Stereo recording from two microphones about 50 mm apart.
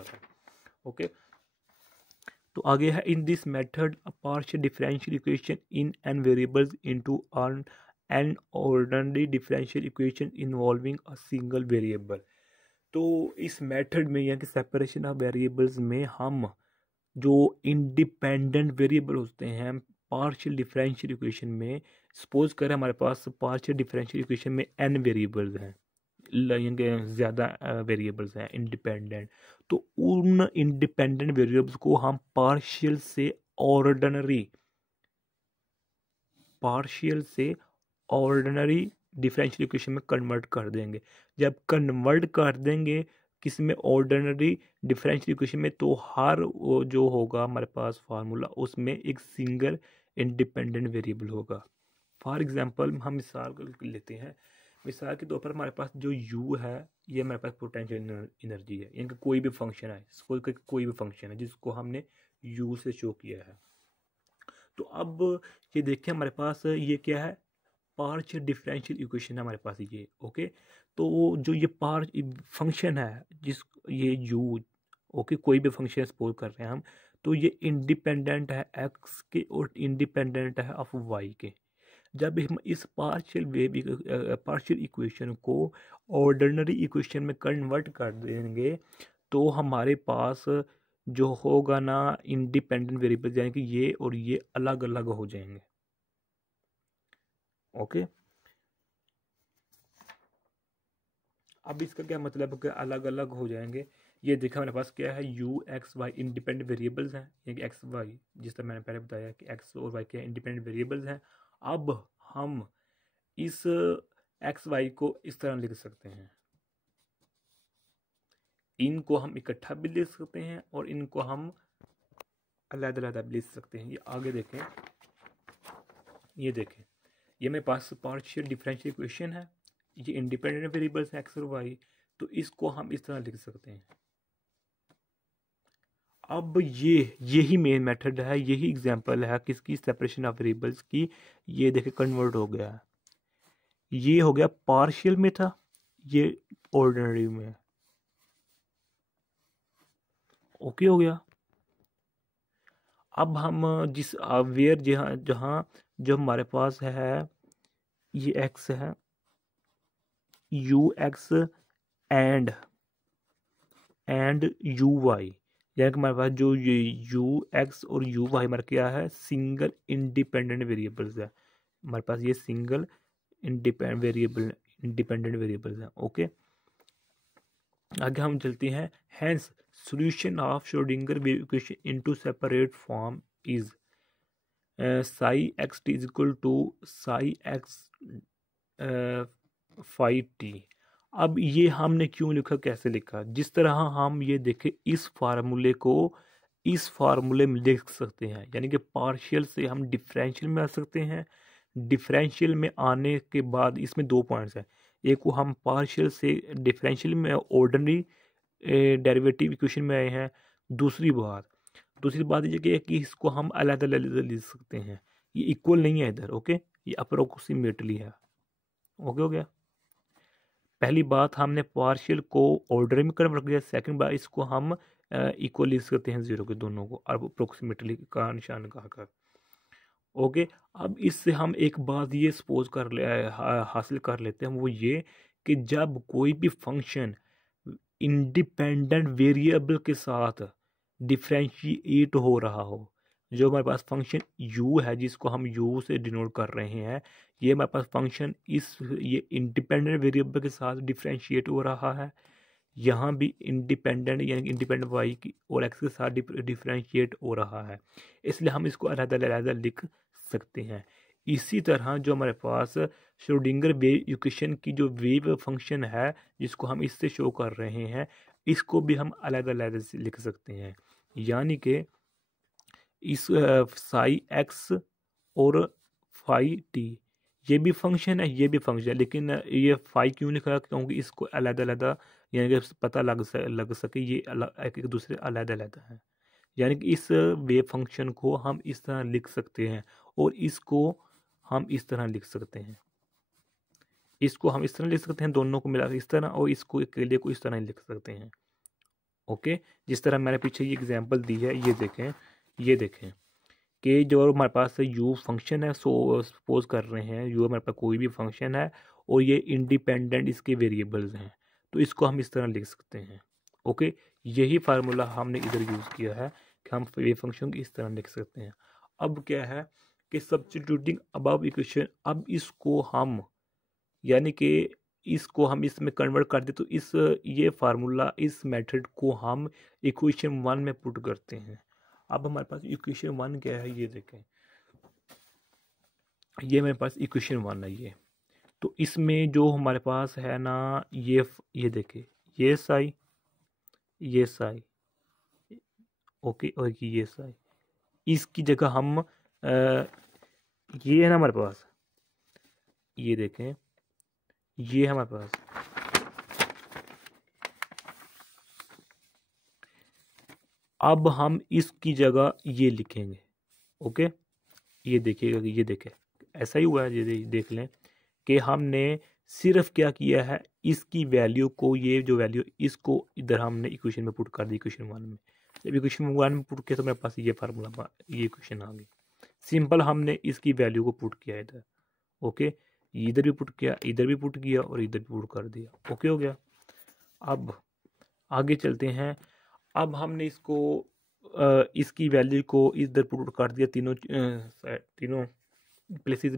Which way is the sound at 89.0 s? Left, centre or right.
Centre.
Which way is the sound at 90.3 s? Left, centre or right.
Right.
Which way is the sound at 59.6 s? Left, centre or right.
Right.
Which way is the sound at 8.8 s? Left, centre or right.
Centre.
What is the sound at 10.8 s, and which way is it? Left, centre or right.
Speech, centre.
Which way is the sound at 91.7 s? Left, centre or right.
Centre.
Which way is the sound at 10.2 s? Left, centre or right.
Centre.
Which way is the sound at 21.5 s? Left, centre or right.
Right.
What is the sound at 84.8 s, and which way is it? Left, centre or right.
Speech, right.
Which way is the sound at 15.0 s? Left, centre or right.
Right.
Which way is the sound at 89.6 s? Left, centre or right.
Centre.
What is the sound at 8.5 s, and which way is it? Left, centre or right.
Speech, right.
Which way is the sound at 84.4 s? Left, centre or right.
Right.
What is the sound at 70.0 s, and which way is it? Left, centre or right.
Speech, centre.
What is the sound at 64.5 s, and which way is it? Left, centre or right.
Speech, centre.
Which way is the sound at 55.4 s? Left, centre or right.
Centre.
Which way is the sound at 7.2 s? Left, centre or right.
Centre.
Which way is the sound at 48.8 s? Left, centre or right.
Centre.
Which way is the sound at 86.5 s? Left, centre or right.
Centre.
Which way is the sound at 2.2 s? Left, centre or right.
Centre.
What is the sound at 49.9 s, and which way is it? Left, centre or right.
Speech, centre.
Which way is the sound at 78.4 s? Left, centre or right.
Right.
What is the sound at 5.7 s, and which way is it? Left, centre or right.
Speech, centre.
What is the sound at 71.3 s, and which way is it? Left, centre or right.
Speech, right.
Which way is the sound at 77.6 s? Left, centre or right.
Right.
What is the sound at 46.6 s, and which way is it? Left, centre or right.
Speech, centre.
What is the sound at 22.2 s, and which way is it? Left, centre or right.
Speech, centre.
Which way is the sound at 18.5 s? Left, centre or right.
Right.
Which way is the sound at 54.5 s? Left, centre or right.
Centre.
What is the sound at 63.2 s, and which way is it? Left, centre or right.
Speech, centre.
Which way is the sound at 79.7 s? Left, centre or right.
Right.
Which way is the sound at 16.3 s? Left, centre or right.
Right.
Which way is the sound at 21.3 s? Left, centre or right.
Right.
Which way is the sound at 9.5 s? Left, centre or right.
Right.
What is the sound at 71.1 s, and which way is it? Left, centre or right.
Speech, right.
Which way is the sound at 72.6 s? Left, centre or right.
Right.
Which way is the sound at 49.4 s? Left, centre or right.
Centre.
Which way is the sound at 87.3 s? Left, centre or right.
Centre.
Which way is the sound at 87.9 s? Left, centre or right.
Right.